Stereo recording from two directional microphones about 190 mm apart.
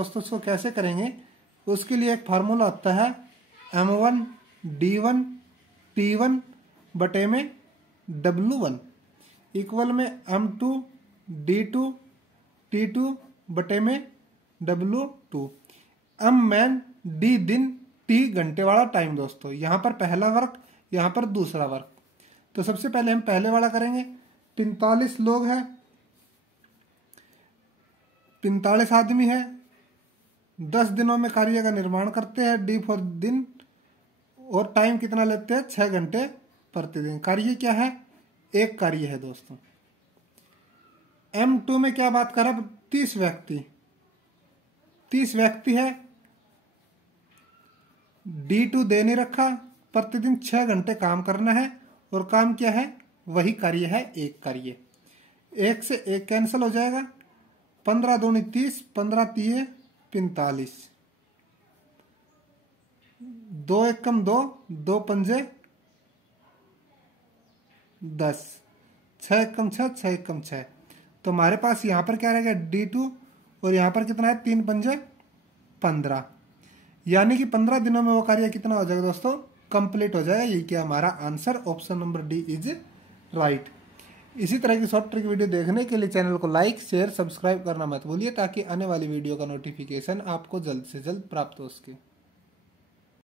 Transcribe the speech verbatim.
दोस्तों इसको कैसे करेंगे, उसके लिए एक फार्मूला आता है M one D one P one बटे में डब्ल्यू वन इक्वल में M to D to T to बटे में W two. M man D दिन टी घंटे वाला टाइम। दोस्तों यहाँ पर पहला वर्क, यहाँ पर दूसरा वर्क। तो सबसे पहले हम पहले वाला करेंगे। पैंतालीस लोग हैं, पैंतालीस आदमी है, दस दिनों में कार्य का निर्माण करते हैं, डी फॉर दिन, और टाइम कितना लेते हैं, छह घंटे प्रतिदिन। कार्य क्या है, एक कार्य है दोस्तों। एम टू में क्या बात कर रहा है, तीस व्यक्ति, तीस व्यक्ति है, डी टू दे नहीं रखा, प्रतिदिन छह घंटे काम करना है, और काम क्या है, वही कार्य है, एक कार्य। एक से एक कैंसिल हो जाएगा, पंद्रह दूनी तीस, पंद्रह तीय पैंतालीस, दो एक कम दो, दो पंजे दस, छह कम छह, छह कम छह। तो हमारे पास यहां पर क्या रहेगा, डी टू, और यहां पर कितना है, तीन पंजे पंद्रह, यानी कि पंद्रह दिनों में वो कार्य कितना हो जाएगा दोस्तों, कंप्लीट हो जाएगा। ये क्या हमारा answer, option number D is right. इसी तरह की शॉर्ट ट्रिक वीडियो देखने के लिए चैनल को लाइक शेयर सब्सक्राइब करना मत भूलिए, ताकि आने वाली वीडियो का नोटिफिकेशन आपको जल्द से जल्द प्राप्त हो सके।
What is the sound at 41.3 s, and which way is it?
Speech, 35° right (ahead or behind).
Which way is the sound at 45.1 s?
35° right (ahead or behind).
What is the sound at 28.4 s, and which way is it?
Speech, 35° right (ahead or behind).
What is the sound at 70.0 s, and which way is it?
A man's voice, 35° right (ahead or behind).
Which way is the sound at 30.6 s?
35° right (ahead or behind).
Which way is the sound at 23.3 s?
30° right (ahead or behind).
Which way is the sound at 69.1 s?
35° right (ahead or behind).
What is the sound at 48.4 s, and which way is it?
Speech, 40° right (ahead or behind).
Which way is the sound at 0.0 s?
30° right (ahead or behind).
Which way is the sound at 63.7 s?
35° right (ahead or behind).